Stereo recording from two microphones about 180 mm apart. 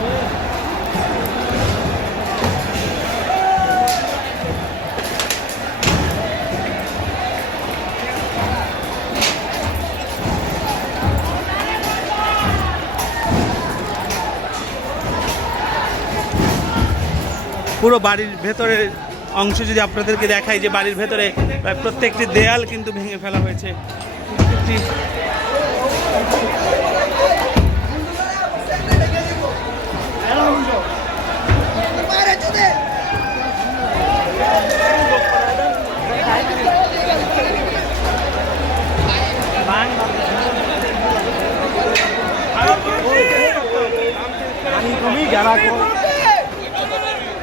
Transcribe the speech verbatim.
পুরো বাড়ির ভেতরের অংশ যদি আপনাদেরকে দেখাই, যে বাড়ির ভেতরে প্রায় প্রত্যেকটি দেয়াল কিন্তু ভেঙে ফেলা হয়েছে। আমি তুমি যারা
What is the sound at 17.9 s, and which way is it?
Speech, 25° left (ahead or behind).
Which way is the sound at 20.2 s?
5° left (ahead or behind).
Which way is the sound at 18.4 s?
15° left (ahead or behind).